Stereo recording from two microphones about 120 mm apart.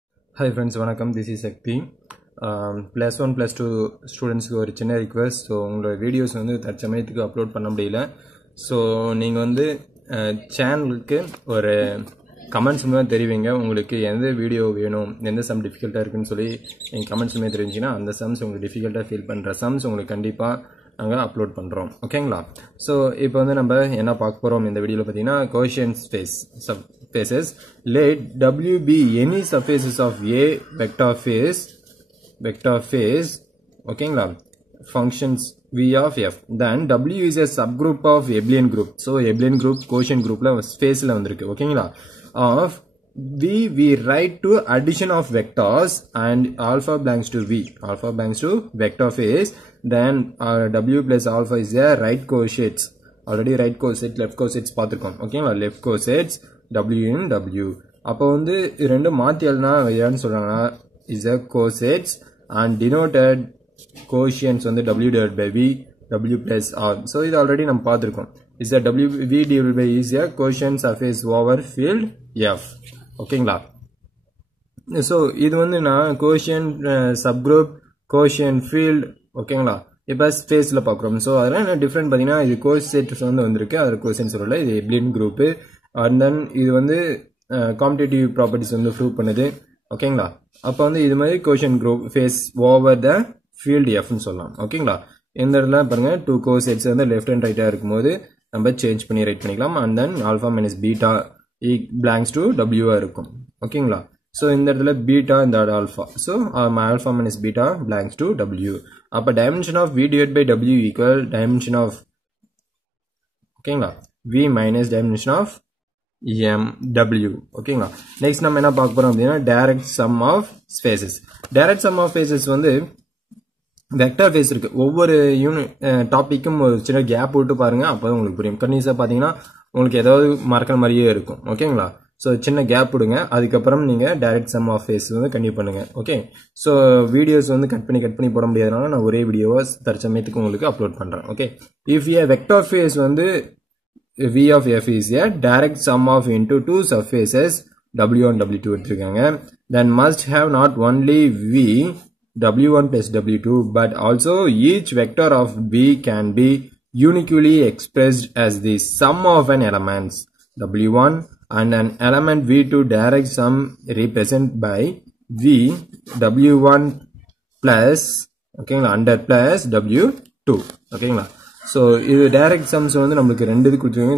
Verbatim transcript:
Hi friends, vanakkam. This is Sakti. Um, plus one plus two students ku oru chinna request. So ungala videos vandu thachamayithukku upload panna mudiyala. So neenga vandu channel ku oru comments மூலமா தெரிவிங்க உங்களுக்கு எந்த video வேணும் எந்த some டிஃபிகல்ட்டா இருக்குன்னு சொல்லி நீங்க comments மூலமா தெரிஞ்சினா அந்த சம்ஸ் உங்களுக்கு டிஃபிகல்ட்டா ஃபீல் பண்ற சம்ஸ் உங்களுக்கு கண்டிப்பா நாங்க அப்லோட் பண்றோம் ஓகேங்களா சோ இப்போ வந்து நம்ம என்ன பார்க்க போறோம் இந்த வீடியோல பாத்தீங்கன்னா quotient space surfaces let W be any surfaces of a vector face vector face ஓகேங்களா functions v of f then W is a subgroup of abelian group so abelian group quotient groupல spaceல வந்திருக்கு ஓகேங்களா of v we write to addition of vectors and alpha belongs to v alpha belongs to vector face then uh, w plus alpha is a right cosets already right coset left cosets பாத்துறோம் ஓகேங்களா left cosets w in w அப்ப வந்து ரெண்டு மாத்தி எழுதுனா என்னன்னு சொல்றாங்கன்னா is a cosets and denoted quotients வந்து w divided by v w plus r so இது already நம்ம பாத்துறோம் is a w v divided by is a quotient surface over field f ஓகேங்களா சோ இது வந்து நான் quotient subgroup quotient field ஓகேங்களா இப்ப ஸ்பேஸ்ல பாக்குறோம் சோ அதனால டிஃபரண்ட் பாத்தீங்கன்னா இது கோசெட்ஸ் வந்து வந்திருக்கு அது கோசென்ட் சொல்லல இது எப்லியன் குரூப் and then இது வந்து காம்படிட்டிவ் ப்ராப்பர்ட்டீஸ் வந்து ப்ரூவ் பண்ணுது ஓகேங்களா அப்ப வந்து இது மாதிரி quotient group face over the field f னு சொல்லலாம் ஓகேங்களா இந்த இடத்துல பாருங்க two cosets வந்து லெஃப்ட் அண்ட் ரைட்டா இருக்கும்போது நம்ம சேஞ்ச் பண்ணி ரைட் பண்ணிக்கலாம் and then alpha minus beta belongs to w ஆ இருக்கும் ஓகேங்களா சோ இந்த இடத்துல beta இந்த alpha so um, alpha minus beta belongs to w அப்ப dimension of v divided by w equal dimension of ஓகேங்களா v minus dimension of m w ஓகேங்களா next நம்ம என்ன பார்க்க போறோம் அப்படினா direct sum of spaces direct sum of spaces வந்து vector face இருக்கு ஒவ்வொரு யூனிட் டாபிக்கும் ஒரு சின்ன கேப் விட்டு பாருங்க அப்பதான் உங்களுக்கு புரியும் கண்டிப்பா பாத்தீங்கன்னா உங்களுக்கு ஏதாவது மறக்கிற மாதிரியே இருக்கும் ஓகேங்களா சோ சின்ன கேப் விடுங்க அதுக்கு அப்புறம் நீங்க டைரக்ட் சம் ஆஃப் ஃபேஸ் வந்து கண்டினியூ பண்ணுங்க ஓகே சோ வீடியோஸ் வந்து கட் பண்ணி கட் பண்ணி போட முடியாதனால நான் ஒரே வீடியோவை தற்சமயத்துக்கு உங்களுக்கு அப்லோட் பண்றேன் okay if a vector face வந்து v of f is a direct sum of into two surfaces w one w two எடுத்துருக்காங்க then must have not only v w one plus w two but also each vector of v can be uniquely expressed as the sum of an elements w one and an element v two direct sum represented by v w one plus okay under plus w two okay so இது direct sums வந்து நமக்கு ரெண்டு இது கொடுத்திருக்காங்க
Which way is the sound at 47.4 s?
30° right (ahead or behind).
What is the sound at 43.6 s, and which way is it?
Speech, 40° right (ahead or behind).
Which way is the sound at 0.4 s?
10° right (ahead or behind).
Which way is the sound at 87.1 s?
30° right (ahead or behind).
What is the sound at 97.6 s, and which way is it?
Speech, 35° right (ahead or behind).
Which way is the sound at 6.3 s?
10° right (ahead or behind).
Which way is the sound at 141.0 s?
25° right (ahead or behind).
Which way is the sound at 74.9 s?
25° right (ahead or behind).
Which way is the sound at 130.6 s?
20° right (ahead or behind).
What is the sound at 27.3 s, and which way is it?
Speech, 30° right (ahead or behind).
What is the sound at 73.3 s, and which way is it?
Speech, 20° right (ahead or behind).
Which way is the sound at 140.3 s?
5° right (ahead or behind).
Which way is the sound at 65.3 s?
30° right (ahead or behind).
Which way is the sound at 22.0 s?
15° right (ahead or behind).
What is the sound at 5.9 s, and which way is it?
Speech, 25° right (ahead or behind).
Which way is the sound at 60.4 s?
40° right (ahead or behind).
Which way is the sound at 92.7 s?
35° right (ahead or behind).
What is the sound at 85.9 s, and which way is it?
Speech, 30° right (ahead or behind).